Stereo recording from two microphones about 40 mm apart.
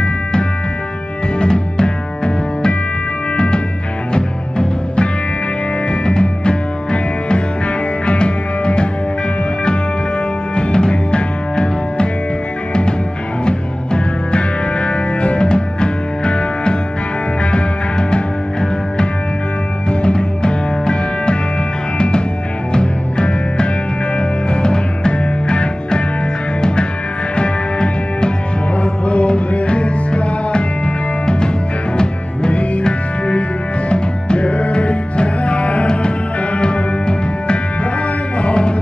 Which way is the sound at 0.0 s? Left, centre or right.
Left.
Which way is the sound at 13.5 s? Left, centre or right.
Left.